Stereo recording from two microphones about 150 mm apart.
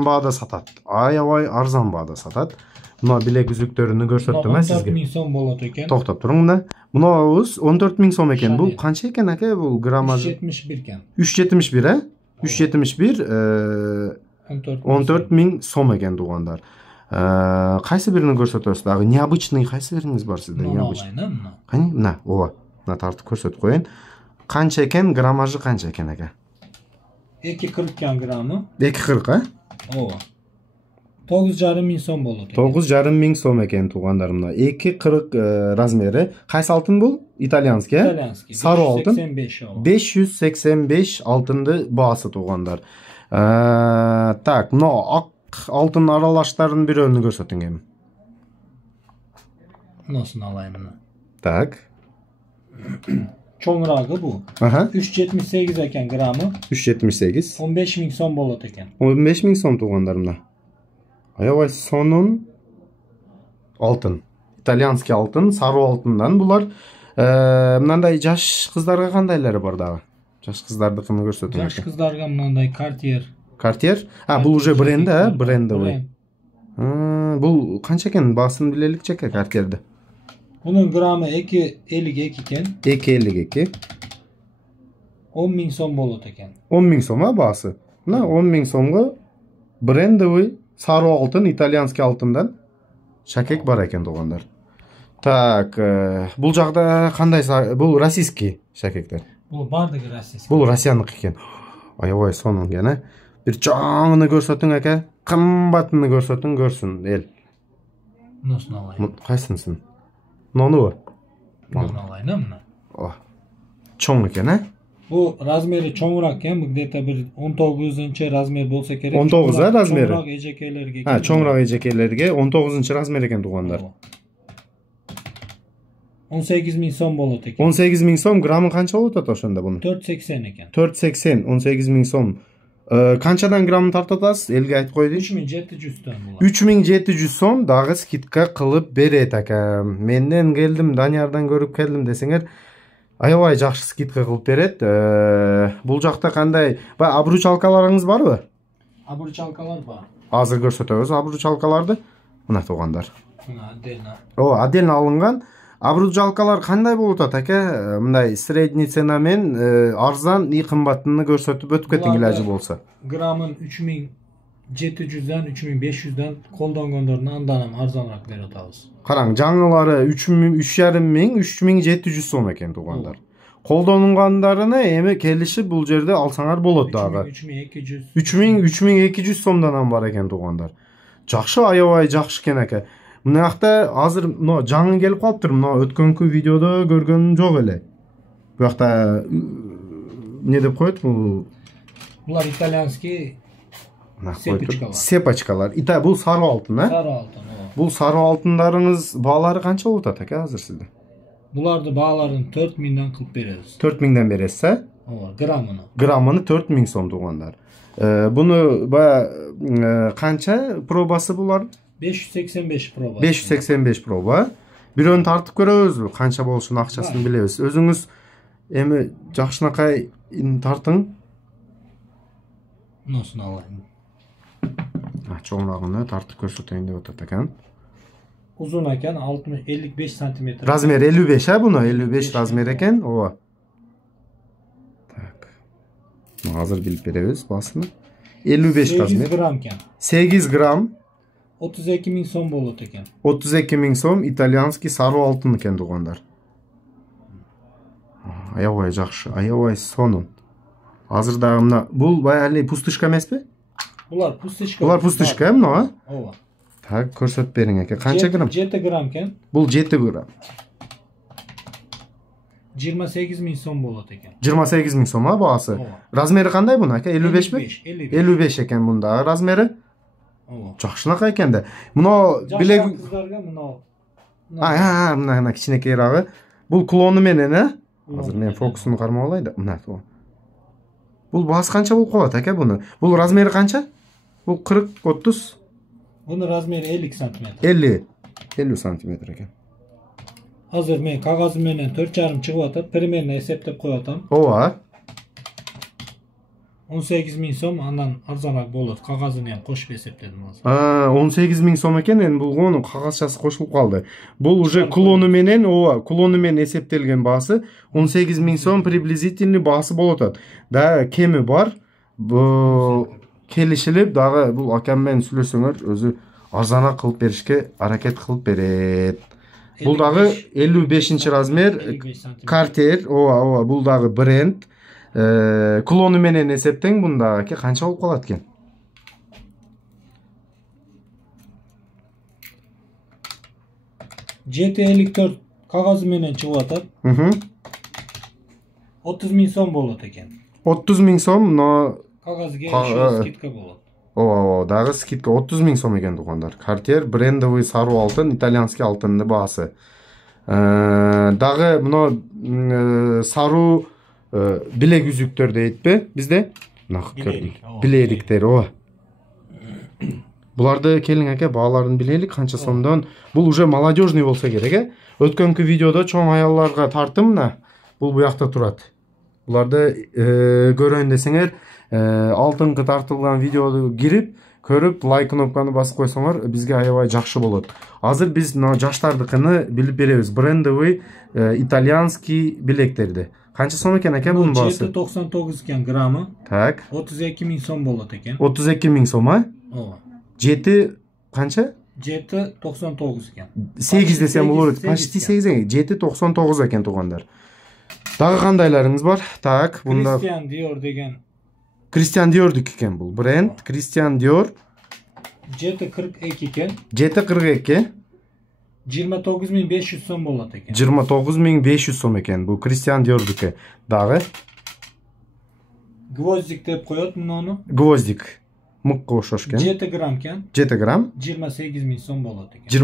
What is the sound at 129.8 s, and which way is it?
A man's voice, 55° left (ahead or behind).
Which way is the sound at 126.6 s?
30° left (ahead or behind).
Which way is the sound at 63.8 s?
5° right (ahead or behind).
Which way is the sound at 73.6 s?
20° left (ahead or behind).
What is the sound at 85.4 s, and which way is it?
Speech, 30° left (ahead or behind).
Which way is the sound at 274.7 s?
Centre (ahead or behind).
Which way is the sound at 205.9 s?
10° left (ahead or behind).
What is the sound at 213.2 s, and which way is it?
Speech, centre (ahead or behind).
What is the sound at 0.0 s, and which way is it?
Speech, centre (ahead or behind).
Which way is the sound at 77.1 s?
15° left (ahead or behind).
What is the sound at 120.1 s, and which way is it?
A man's voice, 55° left (ahead or behind).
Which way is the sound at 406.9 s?
5° right (ahead or behind).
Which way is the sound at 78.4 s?
5° right (ahead or behind).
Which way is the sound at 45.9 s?
Centre (ahead or behind).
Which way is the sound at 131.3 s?
Centre (ahead or behind).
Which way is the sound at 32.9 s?
5° right (ahead or behind).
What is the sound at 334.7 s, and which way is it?
Speech, 35° left (ahead or behind).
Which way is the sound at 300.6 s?
5° right (ahead or behind).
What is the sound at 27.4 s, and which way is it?
Speech, 20° left (ahead or behind).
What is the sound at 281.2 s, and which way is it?
Speech, centre (ahead or behind).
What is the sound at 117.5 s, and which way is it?
Speech, 50° left (ahead or behind).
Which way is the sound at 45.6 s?
10° left (ahead or behind).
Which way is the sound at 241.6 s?
40° left (ahead or behind).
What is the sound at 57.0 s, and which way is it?
Speech, 10° left (ahead or behind).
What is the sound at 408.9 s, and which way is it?
Speech, 30° left (ahead or behind).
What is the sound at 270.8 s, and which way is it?
Speech, 5° right (ahead or behind).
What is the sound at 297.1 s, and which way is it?
Speech, 45° left (ahead or behind).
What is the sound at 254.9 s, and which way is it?
Speech, centre (ahead or behind).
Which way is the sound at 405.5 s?
25° left (ahead or behind).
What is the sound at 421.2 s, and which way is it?
Speech, 25° left (ahead or behind).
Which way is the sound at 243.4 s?
Centre (ahead or behind).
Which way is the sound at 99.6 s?
Centre (ahead or behind).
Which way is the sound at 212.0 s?
90° left.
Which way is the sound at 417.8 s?
Centre (ahead or behind).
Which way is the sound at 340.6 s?
5° right (ahead or behind).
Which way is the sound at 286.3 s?
30° left (ahead or behind).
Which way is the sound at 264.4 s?
10° right (ahead or behind).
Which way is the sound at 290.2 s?
50° left (ahead or behind).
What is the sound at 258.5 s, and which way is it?
Speech, 30° left (ahead or behind).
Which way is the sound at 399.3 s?
10° left (ahead or behind).